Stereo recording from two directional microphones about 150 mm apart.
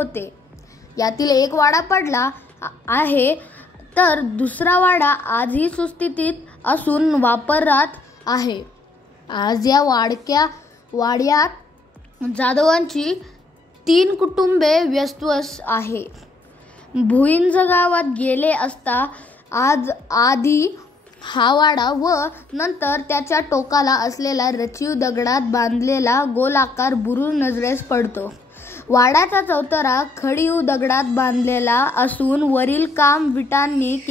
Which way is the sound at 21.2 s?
30° left (ahead or behind).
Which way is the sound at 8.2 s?
25° left (ahead or behind).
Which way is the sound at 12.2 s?
10° left (ahead or behind).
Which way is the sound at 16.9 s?
5° right (ahead or behind).